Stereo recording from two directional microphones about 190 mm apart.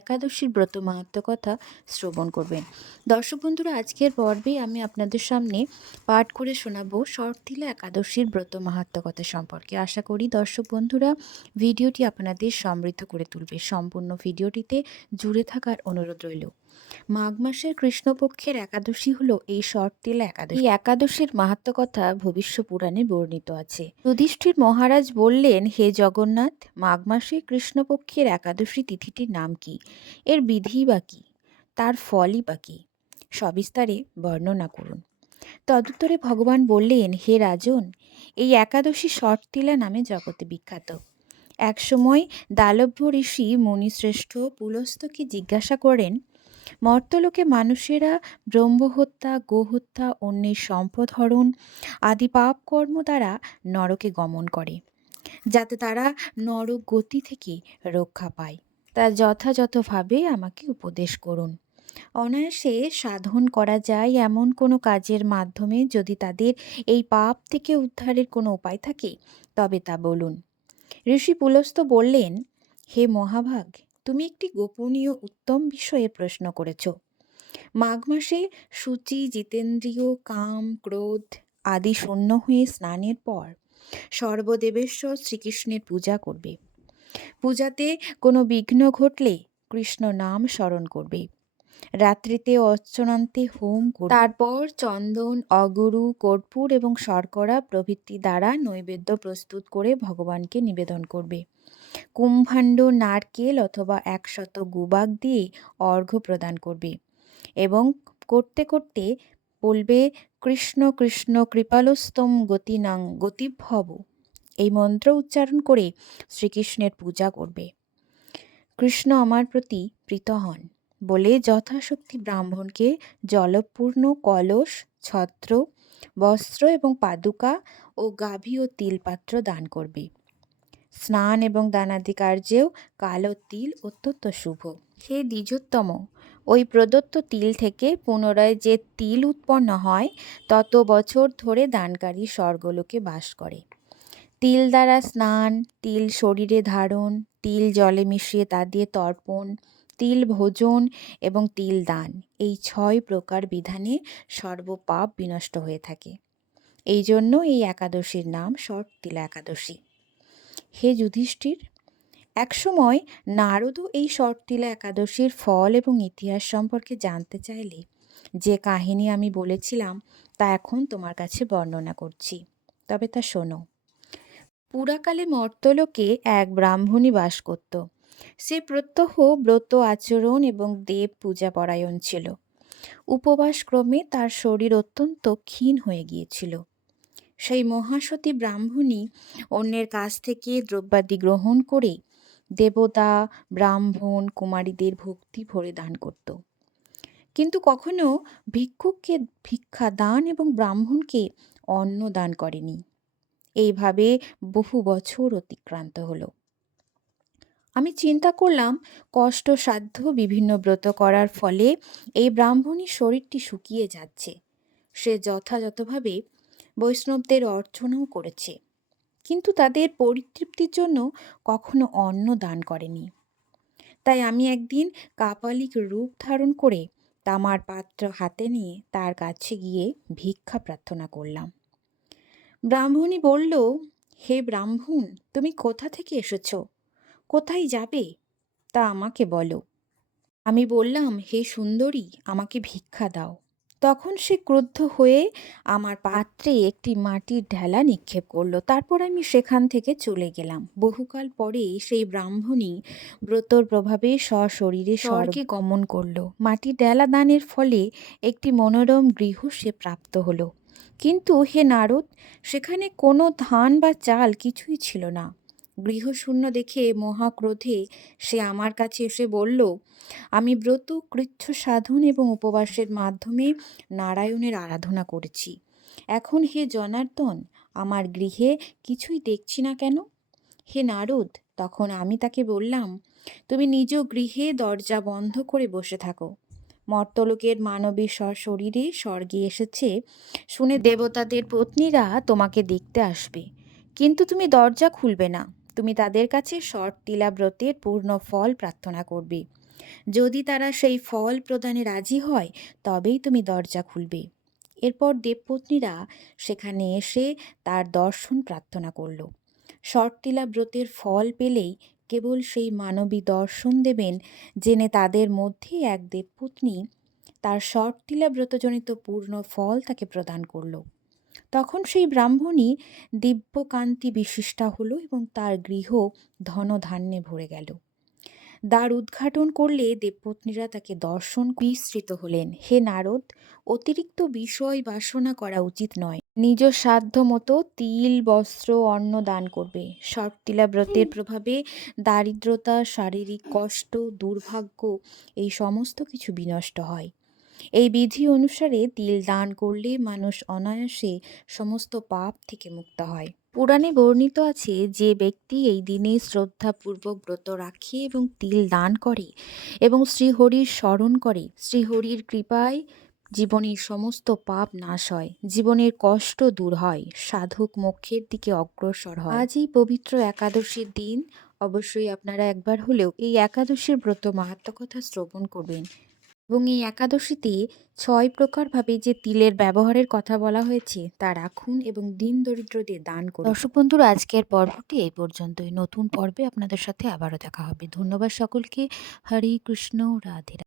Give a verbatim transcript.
একাদশীর ব্রত মাহাত্ম্য কথা শ্রবণ করবেন। দর্শক বন্ধুরা, আজকের পর্বে আমি আপনাদের সামনে পাঠ করে শোনাবো শর্তিলা একাদশীর ব্রত মাহাত্ম্য কথা সম্পর্কে। আশা করি দর্শক বন্ধুরা ভিডিওটি আপনাদের সমৃদ্ধ করে তুলবে। সম্পূর্ণ ভিডিওটিতে জুড়ে থাকার অনুরোধ রইল। মাঘ মাসের কৃষ্ণপক্ষের একাদশী হলো এই শর্তিলা একাদশী। এই একাদশীর মাহাত্ম্য কথা ভবিষ্য পুরাণে বর্ণিত আছে। যুধিষ্ঠির মহারাজ বললেন, হে জগন্নাথ, মাঘ মাসে কৃষ্ণপক্ষের একাদশী তিথিটির নাম কি, এর বিধি বা কি, তার ফলই বা কি, সবিস্তারে বর্ণনা করুন। তদুত্তরে ভগবান বললেন, হে রাজন, এই একাদশী শর্তিলা নামে জগতে বিখ্যাত। একসময় দালভ্য ঋষি মুনিশ্রেষ্ঠ পুলস্তকে জিজ্ঞাসা করেন, মর্তলোকে মানুষেরা ব্রহ্মহত্যা, গোহত্যা, অন্যের সম্পদ হরণ আদি পাপ কর্ম দ্বারা নরকে গমন করে, যাতে তারা নরক গতি থেকে রক্ষা পায়, তা যথাযথভাবে আমাকে উপদেশ করুন। অনায়াসে সাধন করা যায় এমন কোনো কাজের মাধ্যমে যদি তাদের এই পাপ থেকে উদ্ধারের কোনো উপায় থাকে তবে তা বলুন। ঋষি পুলস্ত বললেন, হে মহাভাগ, তুমি একটি গোপনীয় উত্তম বিষয়ে প্রশ্ন করেছ। মাঘ মাসে শুচি, জিতেন্দ্রিয়, কাম, ক্রোধ আদি শূন্য হয়ে স্নানের পর সর্বদেবেশ্বর শ্রীকৃষ্ণের পূজা করবে। পূজাতে কোনো বিঘ্ন ঘটলে কৃষ্ণ নাম স্মরণ করবে। রাত্রিতে অর্চনান্তে হোম করবে। তারপর চন্দন, অগুরু, কর্পূর এবং শর্করা প্রভৃতি দ্বারা নৈবেদ্য প্রস্তুত করে ভগবানকে নিবেদন করবে। কুম্ভাণ্ড, নারকেল অথবা একশত গুবাক দিয়ে অর্ঘ্য প্রদান করবে এবং করতে করতে বলবে, কৃষ্ণ কৃষ্ণ কৃপালস্তম গতিনাং গতিভব। এই মন্ত্র উচ্চারণ করে শ্রীকৃষ্ণের পূজা করবে। কৃষ্ণ আমার প্রতি প্রীত হন বলে যথাশক্তি ব্রাহ্মণকে জলপূর্ণ কলস, ছত্র, বস্ত্র এবং পাদুকা ও গাভী ও তিলপাত্র দান করবে। স্নান এবং দানাদি কার্যেও কালো তিল অত্যন্ত শুভ। হে দ্বিজোত্তম, ওই প্রদত্ত তিল থেকে পুনরায় যে তিল উৎপন্ন হয় তত বছর ধরে দানকারী স্বর্গলোকে বাস করে। তিল দ্বারা স্নান, তিল শরীরে ধারণ, তিল জলে মিশিয়ে তা দিয়ে তর্পণ, তিল ভোজন এবং তিল দান, এই ছয় প্রকার বিধানে সর্বপাপ বিনষ্ট হয়ে থাকে। এই জন্য এই একাদশীর নাম শর্তিলা একাদশী। হে যুধিষ্ঠির, একসময় নারদও এই শর্তিলা একাদশীর ফল এবং ইতিহাস সম্পর্কে জানতে চাইলে যে কাহিনী আমি বলেছিলাম তা এখন তোমার কাছে বর্ণনা করছি, তবে তা শোনো। পুরাকালে মর্তলোকে এক ব্রাহ্মণী বাস করত। সে প্রত্যহ ব্রত আচরণ এবং দেব পূজা পরায়ণ ছিল। উপবাস ক্রমে তার শরীর অত্যন্ত ক্ষীণ হয়ে গিয়েছিল। সেই মহাসতী ব্রাহ্মণী অন্যের কাছ থেকে দ্রব্যাদি গ্রহণ করে দেবতা, ব্রাহ্মণ, কুমারীদের ভক্তি ভরে দান করত। কিন্তু কখনো ভিক্ষুককে ভিক্ষা দান এবং ব্রাহ্মণকে অন্ন দান করেনি। এইভাবে বহু বছর অতিক্রান্ত হলো। আমি চিন্তা করলাম কষ্টসাধ্য বিভিন্ন ব্রত করার ফলে এই ব্রাহ্মণীর শরীরটি শুকিয়ে যাচ্ছে। সে যথাযথভাবে বৈষ্ণবদের অর্চনাও করেছে, কিন্তু তাদের পরিতৃপ্তির জন্য কখনো অন্ন দান করেনি। তাই আমি একদিন কাপালিক রূপ ধারণ করে তামার পাত্র হাতে নিয়ে তার কাছে গিয়ে ভিক্ষা প্রার্থনা করলাম। ব্রাহ্মণী বলল, হে ব্রাহ্মণ, তুমি কোথা থেকে এসেছ? কোথায় যাবে তা আমাকে বলো। আমি বললাম, হে সুন্দরী, আমাকে ভিক্ষা দাও। তখন সে ক্রুদ্ধ হয়ে আমার পাত্রে একটি মাটির ঢেলা নিক্ষেপ করলো। তারপর আমি সেখান থেকে চলে গেলাম। বহুকাল পরে সেই ব্রাহ্মণী ব্রতর প্রভাবে সশরীরে স্বর্গে গমন করলো। মাটির ঢেলা দানের ফলে একটি মনোরম গৃহ সে প্রাপ্ত হলো। কিন্তু হে নারদ, সেখানে কোনো ধান বা চাল কিছুই ছিল না। গৃহশূন্য দেখে মহাক্রোধে সে আমার কাছে এসে বলল, আমি ব্রত, কৃচ্ছ সাধন এবং উপবাসের মাধ্যমে নারায়ণের আরাধনা করেছি। এখন হে জনার্দন, আমার গৃহে কিছুই দেখছি না কেন? হে নারদ, তখন আমি তাকে বললাম, তুমি নিজ গৃহে দরজা বন্ধ করে বসে থাকো। মর্তলোকের মানবী সশরীরে স্বর্গে এসেছে শুনে দেবতাদের পত্নীরা তোমাকে দেখতে আসবে, কিন্তু তুমি দরজা খুলবে না। তুমি তাদের কাছে ষট্টিলা ব্রতের পূর্ণ ফল প্রার্থনা করবে। যদি তারা সেই ফল প্রদানে রাজি হয় তবেই তুমি দরজা খুলবে। এরপর দেবপত্নীরা সেখানে এসে তার দর্শন প্রার্থনা করল। ষট্টিলা ব্রতের ফল পেলেই কেবল সেই মানবী দর্শন দেবেন, জেনে তাদের মধ্যে এক দেবপত্নী তার ষট্টিলা ব্রতজনিত পূর্ণ ফল তাকে প্রদান করল। তখন সেই ব্রাহ্মণী দিব্যকান্তি বিশিষ্টা হলো এবং তার গৃহ ধনধান্যে ভরে গেল। দ্বার উদ্ঘাটন করলে দেবপত্নীরা তাকে দর্শন বিস্মৃত হলেন। হে নারদ, অতিরিক্ত বিষয় বাসনা করা উচিত নয়। নিজ সাধ্য মতো তিল, বস্ত্র, অন্ন দান করবে। ষট্টিলা ব্রতের প্রভাবে দারিদ্রতা, শারীরিক কষ্ট, দুর্ভাগ্য এই সমস্ত কিছু বিনষ্ট হয়। এই বিধি অনুসারে তিল দান করলে মানুষ অনায়াসে সমস্ত পাপ থেকে মুক্ত হয়। পুরাণে বর্ণিত আছে, যে ব্যক্তি এই দিনে শ্রদ্ধাপূর্বক ব্রত রাখে এবং তিল দান করে এবং শ্রীহরির স্মরণ করে, শ্রীহরির কৃপায় জীবনের সমস্ত পাপ নাশ হয়, জীবনের কষ্ট দূর হয়, সাধক মোক্ষের দিকে অগ্রসর হয়। আজ এই পবিত্র একাদশীর দিন অবশ্যই আপনারা একবার হলেও এই একাদশীর ব্রত মাহাত্ম্য কথা শ্রবণ করবেন। এবং এই একাদশীতে ছয় প্রকারভাবে যে তিলের ব্যবহারের কথা বলা হয়েছে তা রাখুন এবং দিন দরিদ্রদের দান করুন। দর্শক বন্ধুরা, আজকের পর্বটি এই পর্যন্তই। নতুন পর্বে আপনাদের সাথে আবারও দেখা হবে। ধন্যবাদ সকলকে। হরে কৃষ্ণ, রাধে রাধে।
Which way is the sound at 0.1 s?
40° right (ahead or behind).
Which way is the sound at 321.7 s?
40° right (ahead or behind).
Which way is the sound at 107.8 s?
50° right (ahead or behind).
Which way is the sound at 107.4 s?
50° right (ahead or behind).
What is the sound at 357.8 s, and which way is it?
Speech, 50° right (ahead or behind).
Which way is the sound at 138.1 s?
35° right (ahead or behind).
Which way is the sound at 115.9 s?
35° right (ahead or behind).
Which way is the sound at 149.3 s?
25° right (ahead or behind).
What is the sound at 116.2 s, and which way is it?
A woman's voice, 45° right (ahead or behind).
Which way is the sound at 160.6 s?
40° right (ahead or behind).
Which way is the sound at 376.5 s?
40° right (ahead or behind).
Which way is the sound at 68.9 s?
45° right (ahead or behind).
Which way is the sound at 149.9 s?
40° right (ahead or behind).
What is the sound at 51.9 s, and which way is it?
Speech, 55° right (ahead or behind).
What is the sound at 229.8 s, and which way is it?
Speech, 40° right (ahead or behind).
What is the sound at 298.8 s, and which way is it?
A woman's voice, 50° right (ahead or behind).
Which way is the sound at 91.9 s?
50° right (ahead or behind).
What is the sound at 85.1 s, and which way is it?
Speech, 45° right (ahead or behind).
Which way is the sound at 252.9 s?
45° right (ahead or behind).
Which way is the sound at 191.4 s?
35° right (ahead or behind).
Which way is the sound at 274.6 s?
50° right (ahead or behind).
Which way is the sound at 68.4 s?
40° right (ahead or behind).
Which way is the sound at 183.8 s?
45° right (ahead or behind).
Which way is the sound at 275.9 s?
40° right (ahead or behind).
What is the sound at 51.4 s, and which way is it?
Speech, 40° right (ahead or behind).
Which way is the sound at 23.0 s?
45° right (ahead or behind).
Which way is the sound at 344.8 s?
35° right (ahead or behind).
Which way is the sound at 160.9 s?
40° right (ahead or behind).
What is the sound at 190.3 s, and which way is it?
Speech, 55° right (ahead or behind).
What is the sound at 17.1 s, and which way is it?
Speech, 40° right (ahead or behind).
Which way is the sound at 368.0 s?
45° right (ahead or behind).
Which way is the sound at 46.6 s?
50° right (ahead or behind).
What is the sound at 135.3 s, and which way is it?
Speech, 45° right (ahead or behind).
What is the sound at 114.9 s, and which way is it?
Speech, 45° right (ahead or behind).